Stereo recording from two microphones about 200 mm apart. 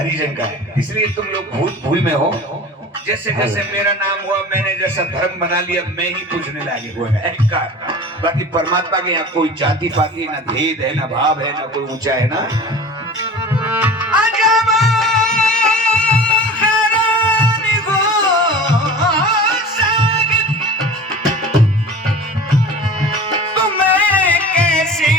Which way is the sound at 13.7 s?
5° right (ahead or behind).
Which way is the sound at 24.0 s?
10° left (ahead or behind).